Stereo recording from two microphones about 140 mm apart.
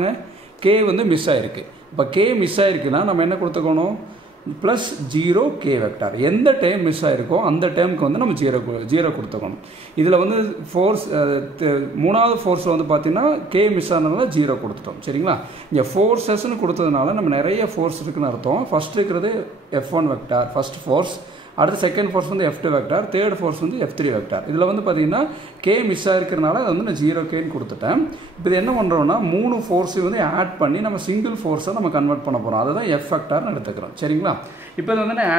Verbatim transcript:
K வந்து miss ஆயிருக்கு. இப்போ K மிஸ் ஆயிருக்குன்னா நம்ம என்ன கொடுத்துக்கணும்? plus zero K vector. எந்த டைம் மிஸ் ஆயிருக்கோ அந்த டைமுக்கு வந்து நம்ம ஜீரோ ஜீரோ கொடுத்துக்கணும். இதில் வந்து ஃபோர்ஸ் மூணாவது ஃபோர்ஸில் வந்து பார்த்தீங்கன்னா K மிஸ் ஆனதுனால ஜீரோ கொடுத்துட்டோம். சரிங்களா? இங்கே ஃபோர்ஸஸ்ன்னு கொடுத்ததுனால நம்ம நிறைய ஃபோர்ஸ் இருக்குன்னு அர்த்தம். ஃபர்ஸ்ட் இருக்கிறது F one vector first force, அடுத்து செகண்ட் ஃபோர்ஸ் வந்து F two vector, third force வந்து எஃப் த்ரீ வெக்டார். இதில் வந்து பார்த்தீங்கன்னா K மிஸ் ஆகிருக்கிறதுனால அதை வந்து நான் ஜீரோ கேன்னு கொடுத்துட்டேன். இப்போ இது என்ன பண்ணுறோம்னா மூணு ஃபோர்ஸையும் வந்து ஆட் பண்ணி நம்ம சிங்கிள் ஃபோர்ஸை நம்ம கன்வெர்ட் பண்ண போகிறோம். அதுதான் எஃப் வெக்டார்னு எடுத்துக்கிறோம். சரிங்களா? இப்போ இது வந்து நான்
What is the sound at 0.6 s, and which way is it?
A man's voice, 40° right (ahead or behind).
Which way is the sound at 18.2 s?
40° right (ahead or behind).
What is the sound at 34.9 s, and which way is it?
Speech, 10° right (ahead or behind).